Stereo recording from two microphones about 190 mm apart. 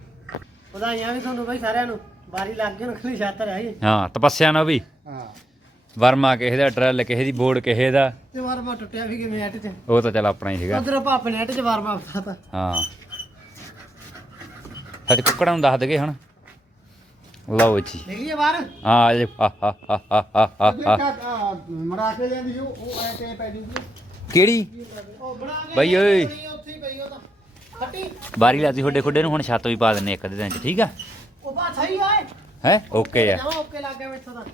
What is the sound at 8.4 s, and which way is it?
A man's voice, 50° left (ahead or behind).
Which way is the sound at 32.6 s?
20° left (ahead or behind).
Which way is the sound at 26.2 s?
45° right (ahead or behind).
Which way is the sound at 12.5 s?
Centre (ahead or behind).